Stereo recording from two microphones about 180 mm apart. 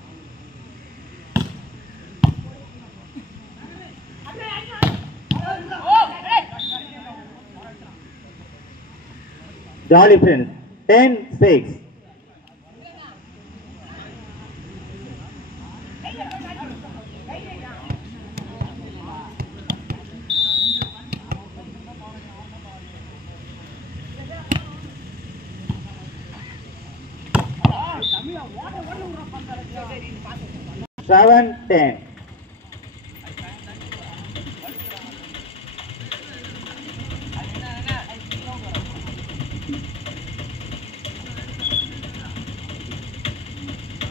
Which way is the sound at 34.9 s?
30° left (ahead or behind).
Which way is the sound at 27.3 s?
5° right (ahead or behind).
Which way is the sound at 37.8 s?
30° left (ahead or behind).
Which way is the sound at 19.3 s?
55° right (ahead or behind).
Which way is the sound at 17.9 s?
55° right (ahead or behind).